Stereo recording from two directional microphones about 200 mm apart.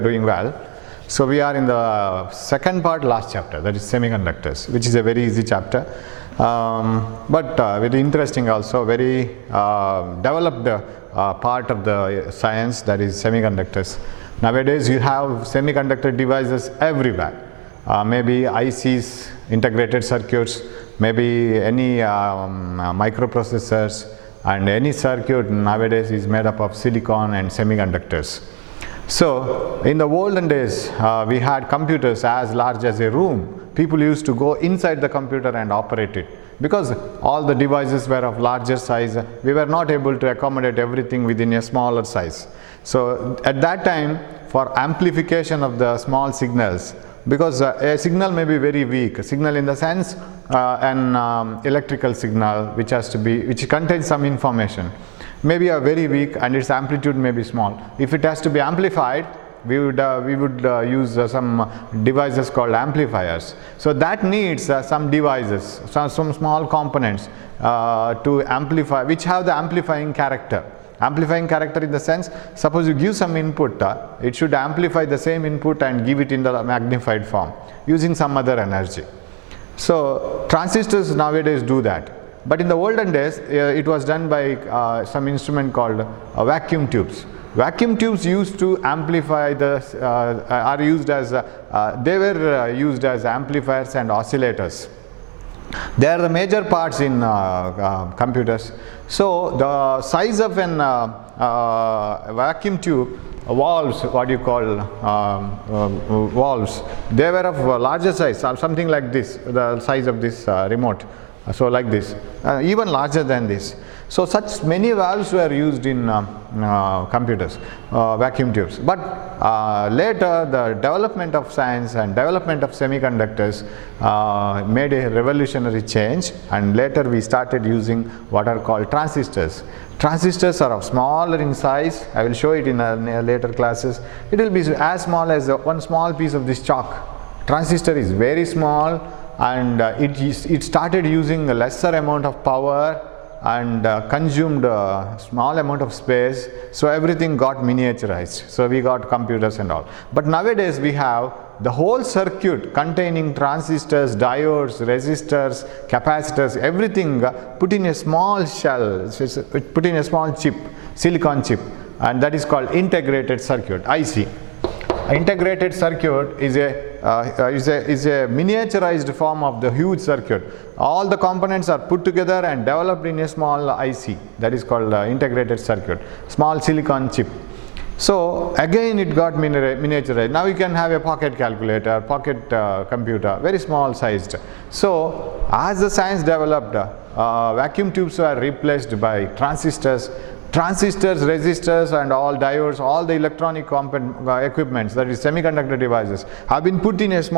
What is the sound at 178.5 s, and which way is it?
A man's voice, 10° right (ahead or behind).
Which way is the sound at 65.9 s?
10° right (ahead or behind).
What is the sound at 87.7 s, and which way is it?
Speech, 10° right (ahead or behind).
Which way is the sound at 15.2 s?
25° right (ahead or behind).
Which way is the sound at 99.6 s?
15° right (ahead or behind).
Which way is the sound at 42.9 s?
20° right (ahead or behind).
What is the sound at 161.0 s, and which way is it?
A man's voice, 15° right (ahead or behind).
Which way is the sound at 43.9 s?
15° right (ahead or behind).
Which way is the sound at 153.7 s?
10° right (ahead or behind).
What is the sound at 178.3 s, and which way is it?
A man's voice, 30° right (ahead or behind).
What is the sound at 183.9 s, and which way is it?
A man's voice, 10° right (ahead or behind).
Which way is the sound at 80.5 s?
10° right (ahead or behind).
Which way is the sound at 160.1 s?
25° right (ahead or behind).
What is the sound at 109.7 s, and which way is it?
A man's voice, 15° right (ahead or behind).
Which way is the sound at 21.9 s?
15° right (ahead or behind).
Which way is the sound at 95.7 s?
10° right (ahead or behind).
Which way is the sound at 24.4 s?
15° right (ahead or behind).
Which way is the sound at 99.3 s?
35° right (ahead or behind).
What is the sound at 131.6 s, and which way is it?
A man's voice, 15° right (ahead or behind).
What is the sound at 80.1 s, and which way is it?
A man's voice, 30° right (ahead or behind).